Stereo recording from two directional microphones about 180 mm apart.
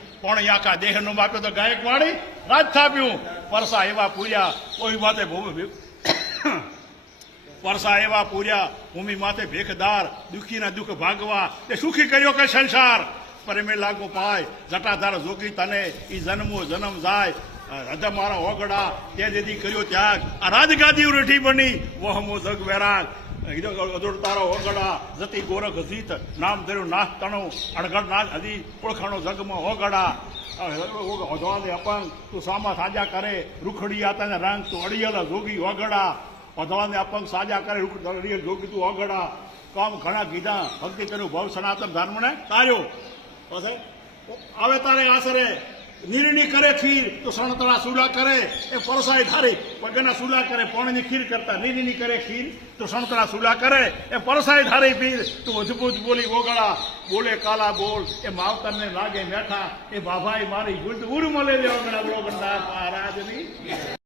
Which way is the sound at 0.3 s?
15° left (ahead or behind).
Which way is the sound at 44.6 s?
25° left (ahead or behind).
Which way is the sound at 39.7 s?
20° left (ahead or behind).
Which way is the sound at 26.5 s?
5° left (ahead or behind).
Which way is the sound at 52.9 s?
10° left (ahead or behind).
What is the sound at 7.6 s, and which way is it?
A man's voice, 5° left (ahead or behind).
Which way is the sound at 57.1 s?
5° left (ahead or behind).